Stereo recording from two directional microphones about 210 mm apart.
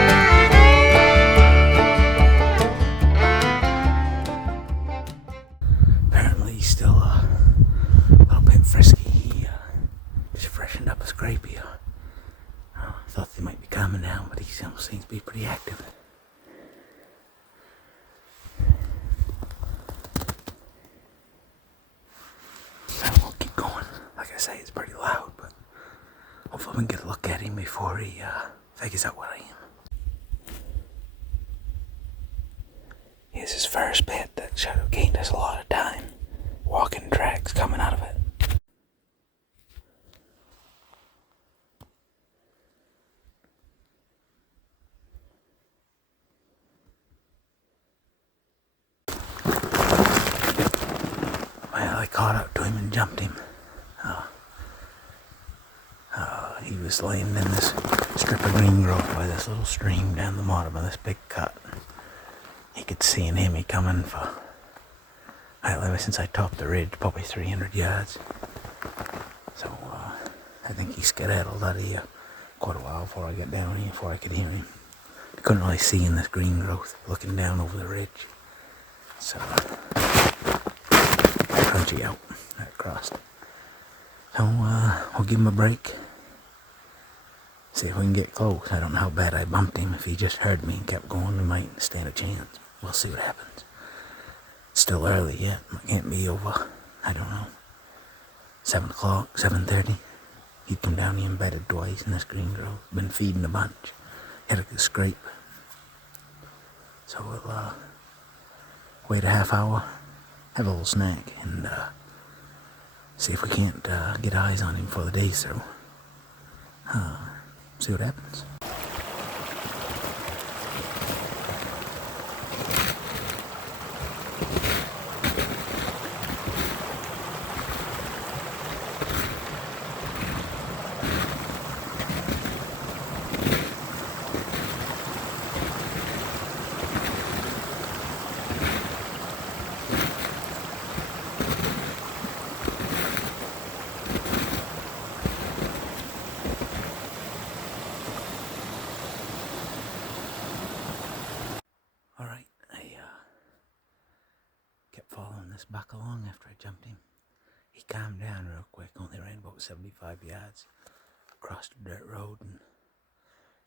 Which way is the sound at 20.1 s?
10° left (ahead or behind).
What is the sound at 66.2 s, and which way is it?
Speech, 10° right (ahead or behind).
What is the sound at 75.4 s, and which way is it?
Speech, 10° right (ahead or behind).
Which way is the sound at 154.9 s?
15° right (ahead or behind).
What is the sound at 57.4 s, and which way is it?
Speech, 5° right (ahead or behind).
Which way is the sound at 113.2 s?
20° right (ahead or behind).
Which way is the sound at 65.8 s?
Centre (ahead or behind).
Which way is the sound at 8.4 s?
20° right (ahead or behind).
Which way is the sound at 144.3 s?
55° left (ahead or behind).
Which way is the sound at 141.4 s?
50° left (ahead or behind).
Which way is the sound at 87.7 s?
20° right (ahead or behind).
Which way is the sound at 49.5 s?
5° right (ahead or behind).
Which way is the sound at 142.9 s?
55° left (ahead or behind).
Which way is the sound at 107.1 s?
15° right (ahead or behind).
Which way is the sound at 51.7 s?
10° right (ahead or behind).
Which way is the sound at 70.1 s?
20° right (ahead or behind).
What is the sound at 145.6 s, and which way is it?
Ocean, 50° left (ahead or behind).